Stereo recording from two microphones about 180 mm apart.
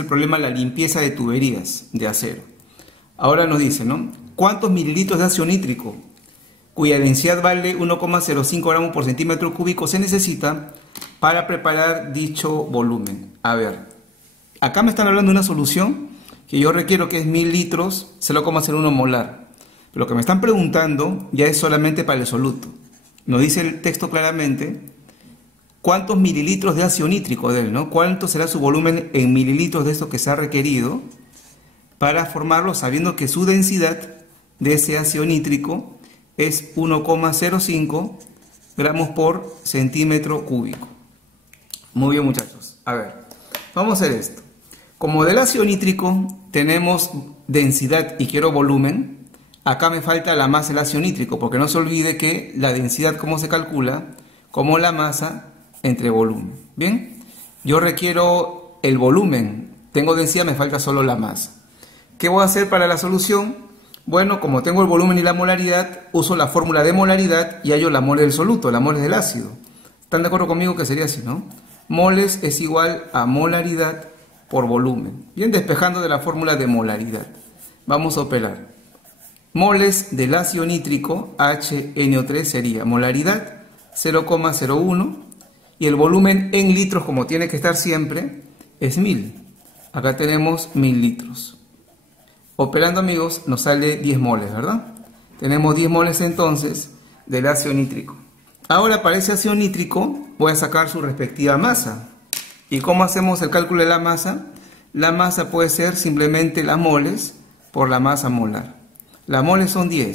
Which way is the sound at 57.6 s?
35° left (ahead or behind).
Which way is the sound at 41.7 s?
25° left (ahead or behind).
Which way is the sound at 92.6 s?
30° left (ahead or behind).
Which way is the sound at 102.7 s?
10° left (ahead or behind).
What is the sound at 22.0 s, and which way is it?
Speech, 35° left (ahead or behind).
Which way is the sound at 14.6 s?
35° left (ahead or behind).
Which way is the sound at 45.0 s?
20° left (ahead or behind).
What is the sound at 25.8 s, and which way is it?
Speech, 40° left (ahead or behind).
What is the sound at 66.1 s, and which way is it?
Speech, 25° left (ahead or behind).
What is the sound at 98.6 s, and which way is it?
Speech, 30° left (ahead or behind).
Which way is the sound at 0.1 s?
30° left (ahead or behind).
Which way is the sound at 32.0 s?
40° left (ahead or behind).